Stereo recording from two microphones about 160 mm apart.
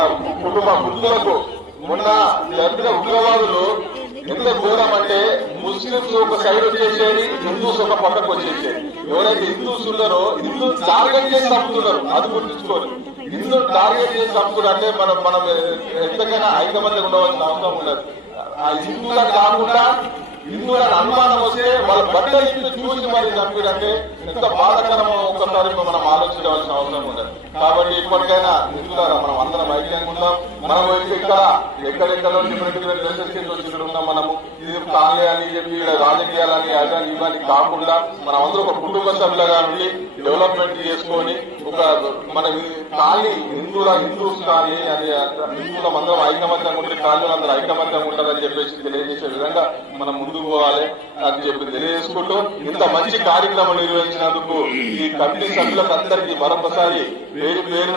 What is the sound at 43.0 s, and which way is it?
A man's voice, 30° right (ahead or behind).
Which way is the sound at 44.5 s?
35° right (ahead or behind).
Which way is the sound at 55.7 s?
35° right (ahead or behind).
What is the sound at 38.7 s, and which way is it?
A man's voice, 35° right (ahead or behind).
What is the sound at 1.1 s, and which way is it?
A man's voice, 30° right (ahead or behind).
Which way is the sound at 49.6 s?
40° right (ahead or behind).